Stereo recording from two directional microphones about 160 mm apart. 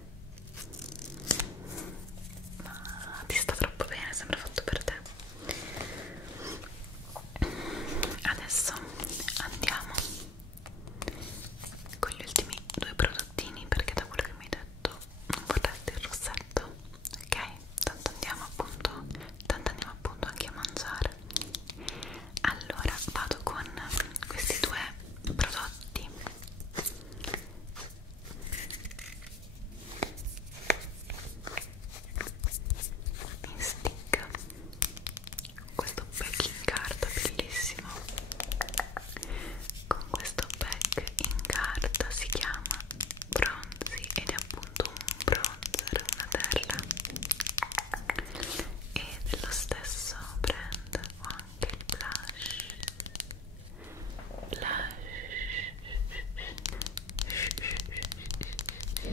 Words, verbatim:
Ma ti sta troppo bene, sembra fatto per te. Adesso andiamo con gli ultimi due prodottini, perché da quello che mi hai detto non vorresti il rossetto, ok? Tanto andiamo appunto, tanto andiamo appunto anche a mangiare. Allora vado con questi due prodotti. In stick, questo pack in carta bellissimo, con questo pack in carta si chiama Bronzi ed è appunto un bronzer, una terra, e dello stesso brand ho anche il blush, blush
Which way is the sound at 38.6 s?
10° left (ahead or behind).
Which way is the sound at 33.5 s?
20° left (ahead or behind).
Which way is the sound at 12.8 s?
10° left (ahead or behind).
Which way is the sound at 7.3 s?
Centre (ahead or behind).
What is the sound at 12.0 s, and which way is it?
Whispering, centre (ahead or behind).